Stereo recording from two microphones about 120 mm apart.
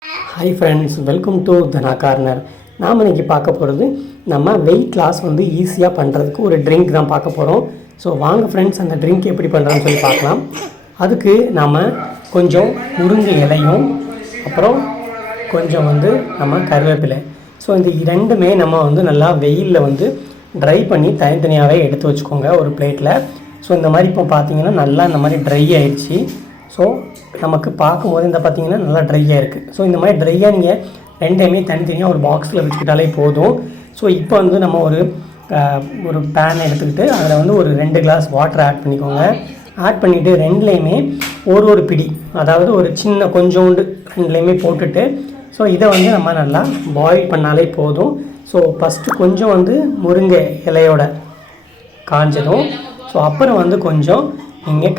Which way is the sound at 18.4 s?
15° left (ahead or behind).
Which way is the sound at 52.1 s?
20° left (ahead or behind).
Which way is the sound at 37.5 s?
25° left (ahead or behind).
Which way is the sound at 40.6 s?
15° left (ahead or behind).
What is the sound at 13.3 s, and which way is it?
Speech, 20° left (ahead or behind).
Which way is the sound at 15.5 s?
15° left (ahead or behind).